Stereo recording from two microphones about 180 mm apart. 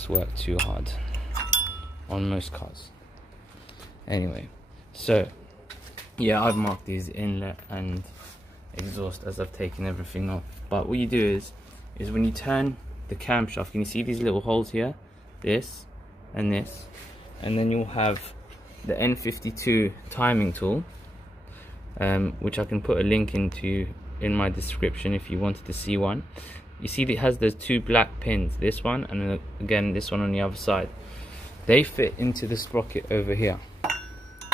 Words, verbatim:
work too hard on most cars. Anyway, so yeah, I've marked these inlet and exhaust as I've taken everything off. But what you do is is when you turn the camshaft, can you see these little holes here? This and this, and then you'll have the N fifty-two timing tool, um, which I can put a link into in my description if you wanted to see one. You see it has those two black pins, this one and then again this one on the other side. They fit into the sprocket over here.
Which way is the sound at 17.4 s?
35° left (ahead or behind).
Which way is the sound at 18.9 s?
15° left (ahead or behind).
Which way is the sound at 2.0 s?
Centre (ahead or behind).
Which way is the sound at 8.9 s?
10° right (ahead or behind).